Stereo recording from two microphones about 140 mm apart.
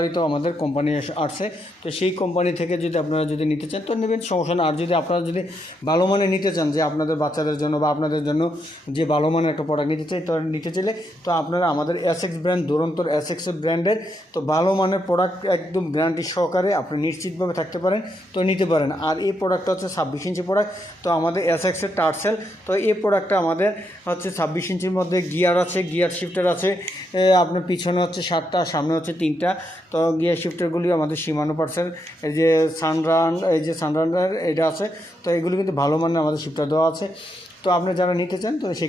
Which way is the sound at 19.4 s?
25° left (ahead or behind).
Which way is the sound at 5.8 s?
30° left (ahead or behind).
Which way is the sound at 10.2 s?
30° left (ahead or behind).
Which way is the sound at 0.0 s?
30° left (ahead or behind).